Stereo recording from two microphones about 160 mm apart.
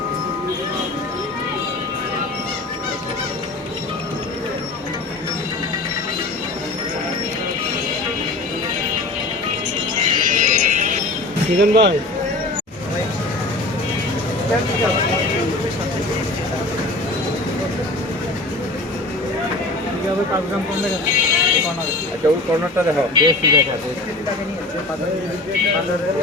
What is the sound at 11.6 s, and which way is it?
Speech, 90° right.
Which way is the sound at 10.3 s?
55° right (ahead or behind).